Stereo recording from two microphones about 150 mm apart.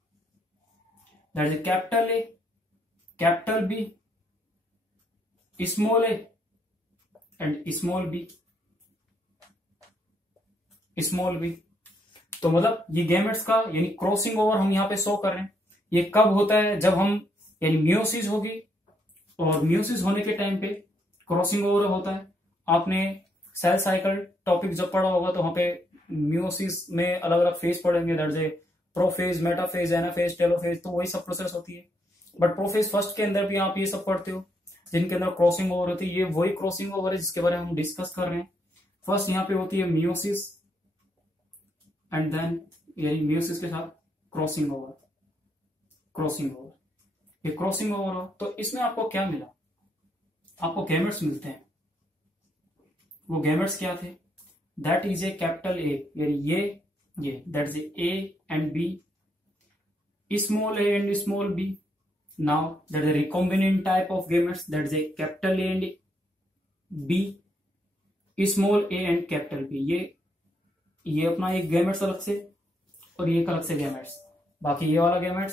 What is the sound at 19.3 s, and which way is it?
Speech, 15° left (ahead or behind).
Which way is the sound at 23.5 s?
20° left (ahead or behind).